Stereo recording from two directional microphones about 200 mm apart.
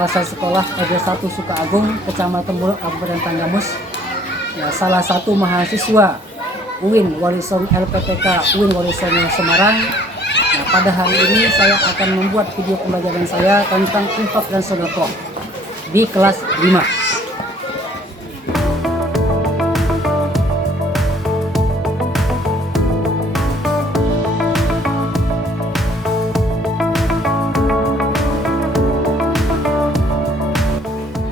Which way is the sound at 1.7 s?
15° right (ahead or behind).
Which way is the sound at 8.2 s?
60° left (ahead or behind).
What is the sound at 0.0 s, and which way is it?
Speech, 15° right (ahead or behind).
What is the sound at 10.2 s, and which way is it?
A child's voice, 60° left (ahead or behind).